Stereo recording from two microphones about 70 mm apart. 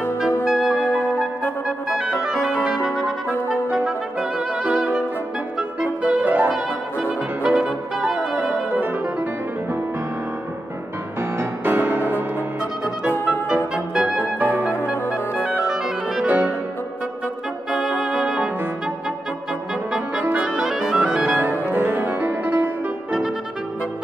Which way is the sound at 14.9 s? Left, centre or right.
Left.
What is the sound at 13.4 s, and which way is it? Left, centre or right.
Music, centre.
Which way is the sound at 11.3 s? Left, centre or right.
Right.